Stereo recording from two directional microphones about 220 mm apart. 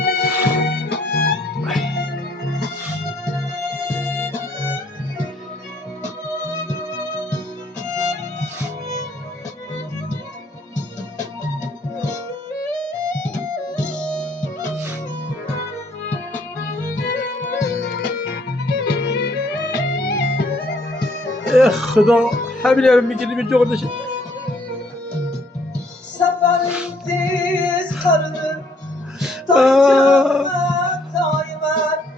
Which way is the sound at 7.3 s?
35° left (ahead or behind).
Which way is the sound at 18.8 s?
45° left (ahead or behind).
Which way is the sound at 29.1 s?
Centre (ahead or behind).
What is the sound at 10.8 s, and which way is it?
Music, 35° left (ahead or behind).